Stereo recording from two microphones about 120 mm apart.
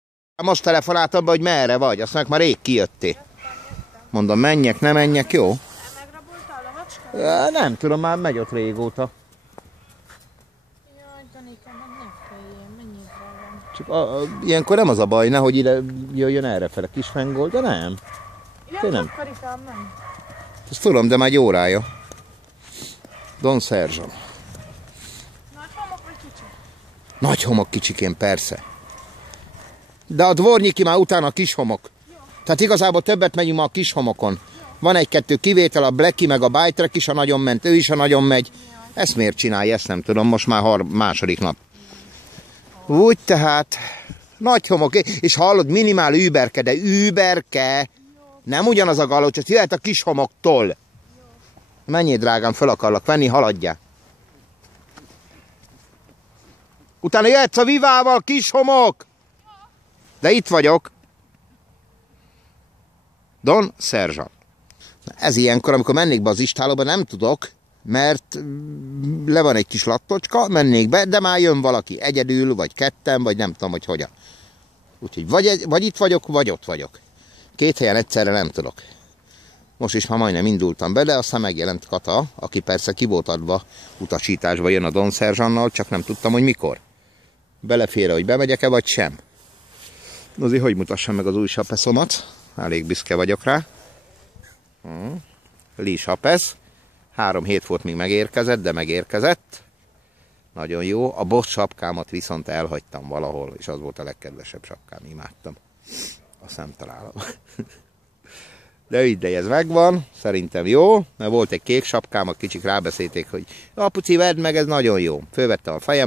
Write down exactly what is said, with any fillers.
Most telefonáltam be, hogy merre vagy, azt mondják, már rég kijöttél. Mondom, menjek, ne menjek, jó? Megraboltál a macskát? Nem tudom, már megy ott régóta. Jaj, Danikám, nem féljél, menjél velem. Csak a, a, ilyenkor nem az a baj, nehogy ide jöjjön errefele Kisfengol, de nem. Ja, nem. Karikám, nem. Ezt tudom, de már egy órája. Don Szerzsa. Nagy homok vagy kicsi? Nagy homok kicsikén, persze. De a Dvornyiki már utána a kis homok. Jó. Tehát igazából többet megyünk ma a kis homokon. Jó. Van egy-kettő kivétel, a Blacky meg a Bajtrek is a nagyon ment, ő is a nagyon megy. Jó. Ezt miért csinálja, ezt nem tudom, most már har második nap. Úgy tehát, nagy homok, és hallod, minimál überke, de überke. Jó. Nem ugyanaz a galó, csak jöhet a kis homoktól. Jó. Menjél, drágám, föl akarlak venni, haladjál. Utána jöhetsz a Vivával, kis homok. De itt vagyok. Don Szerzsa. Ez ilyenkor, amikor mennék be az istálóba, nem tudok, mert le van egy kis lattocska, mennék be, de már jön valaki egyedül, vagy ketten, vagy nem tudom, hogy hogyan. Úgyhogy vagy, vagy itt vagyok, vagy ott vagyok. Két helyen egyszerre nem tudok. Most is már majdnem indultam be, de aztán megjelent Kata, aki persze ki volt adva utasításba, jön a Don Szerzsannal, csak nem tudtam, hogy mikor. Belefér, hogy bemegyek-e, vagy sem. Azért, hogy mutassam meg az új sapeszomat? Elég büszke vagyok rá. Hmm. Lee sapesz. Három hét volt, még megérkezett, de megérkezett. Nagyon jó. A Boss sapkámat viszont elhagytam valahol, és az volt a legkedvesebb sapkám, imádtam. Azt nem találom. De így, ez megvan. Szerintem jó, mert volt egy kék sapkám, a kicsik rábeszélték, hogy apuci, vedd meg, ez nagyon jó. Fölvette a fejem.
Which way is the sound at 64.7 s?
30° left (ahead or behind).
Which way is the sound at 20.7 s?
40° right (ahead or behind).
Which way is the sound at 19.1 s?
10° right (ahead or behind).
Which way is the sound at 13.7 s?
50° right (ahead or behind).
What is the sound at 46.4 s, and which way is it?
Speech, 25° left (ahead or behind).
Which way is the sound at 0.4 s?
10° left (ahead or behind).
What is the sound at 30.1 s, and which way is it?
Speech, 45° right (ahead or behind).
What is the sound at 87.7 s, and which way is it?
Speech, 45° right (ahead or behind).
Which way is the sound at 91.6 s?
15° left (ahead or behind).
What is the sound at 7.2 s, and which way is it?
Speech, 45° right (ahead or behind).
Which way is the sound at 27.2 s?
45° right (ahead or behind).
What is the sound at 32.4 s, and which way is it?
Speech, 50° right (ahead or behind).